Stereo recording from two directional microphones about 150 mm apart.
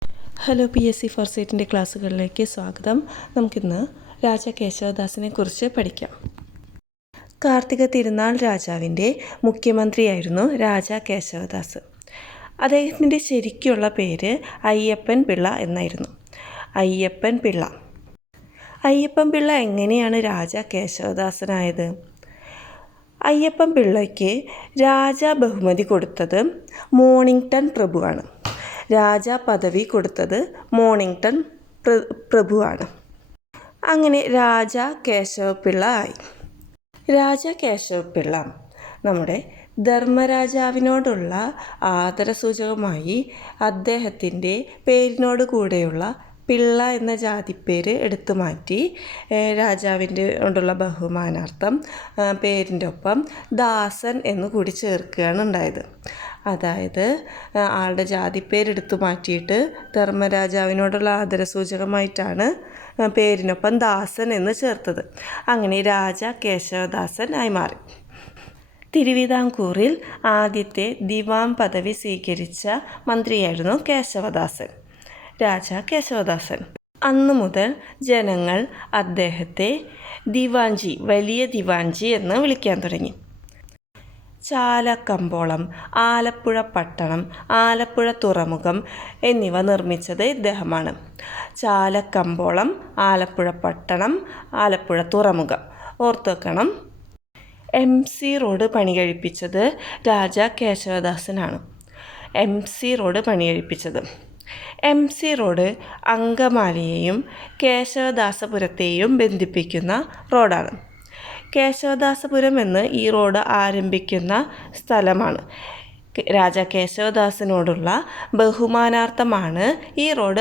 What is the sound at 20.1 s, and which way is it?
A woman's voice, 10° left (ahead or behind).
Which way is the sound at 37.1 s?
35° left (ahead or behind).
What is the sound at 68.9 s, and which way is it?
A woman's voice, 10° left (ahead or behind).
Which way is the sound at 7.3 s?
25° left (ahead or behind).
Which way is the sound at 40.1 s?
30° left (ahead or behind).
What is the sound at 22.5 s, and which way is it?
Whispering, 15° left (ahead or behind).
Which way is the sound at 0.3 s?
55° left (ahead or behind).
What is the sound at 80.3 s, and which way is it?
A woman's voice, 10° left (ahead or behind).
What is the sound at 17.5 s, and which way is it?
A woman's voice, 20° left (ahead or behind).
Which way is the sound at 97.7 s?
5° left (ahead or behind).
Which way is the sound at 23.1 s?
15° left (ahead or behind).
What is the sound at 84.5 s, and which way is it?
A woman's voice, 15° left (ahead or behind).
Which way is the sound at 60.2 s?
25° left (ahead or behind).